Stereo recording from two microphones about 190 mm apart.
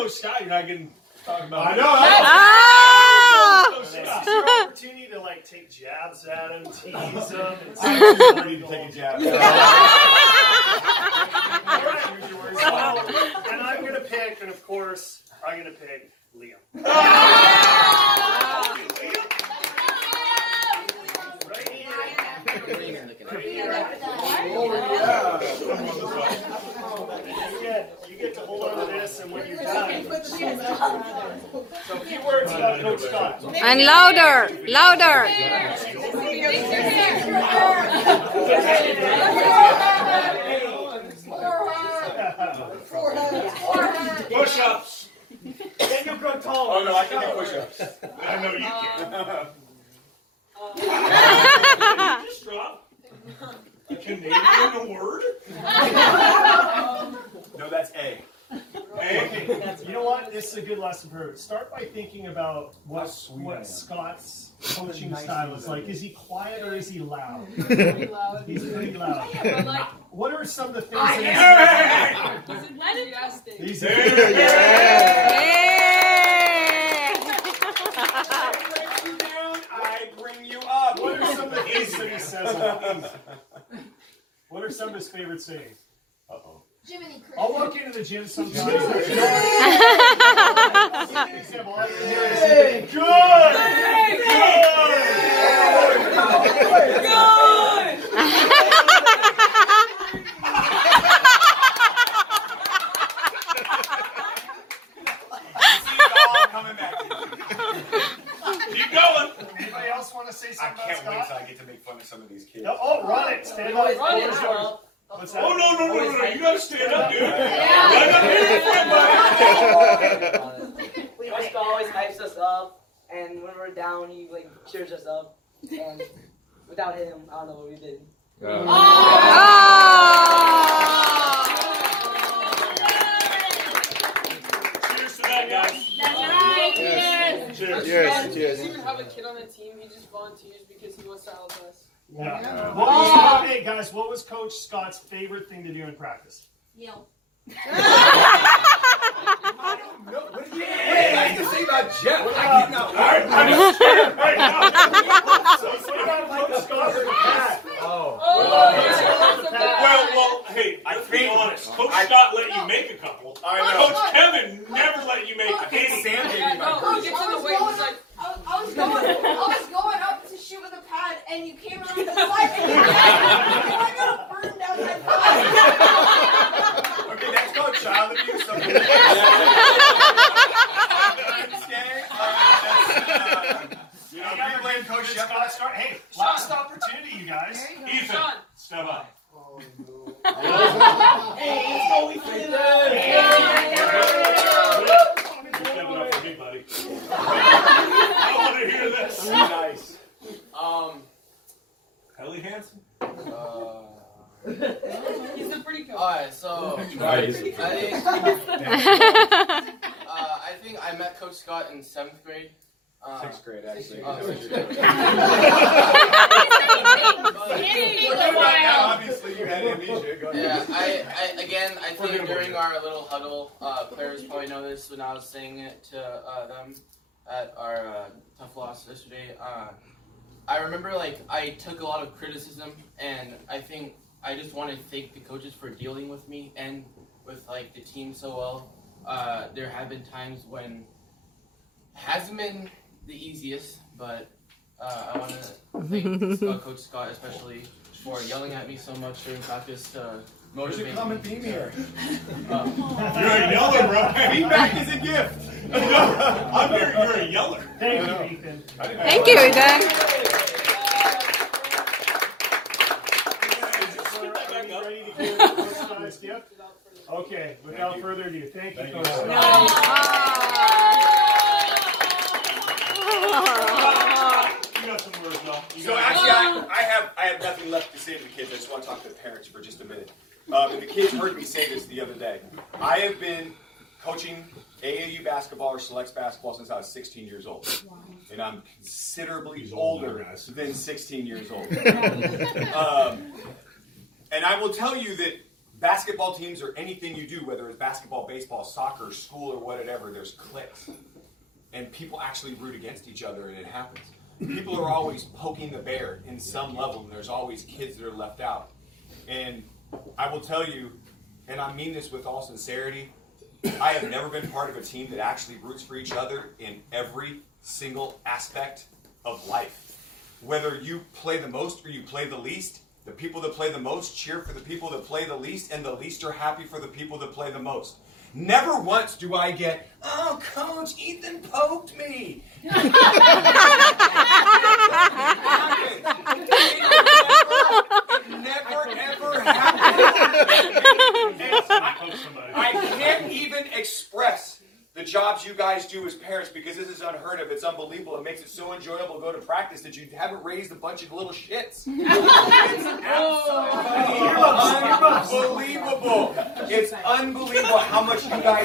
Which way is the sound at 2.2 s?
5° left (ahead or behind).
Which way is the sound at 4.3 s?
Centre (ahead or behind).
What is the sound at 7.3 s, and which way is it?
A man's voice, centre (ahead or behind).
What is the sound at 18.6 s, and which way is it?
Clapping, 60° left (ahead or behind).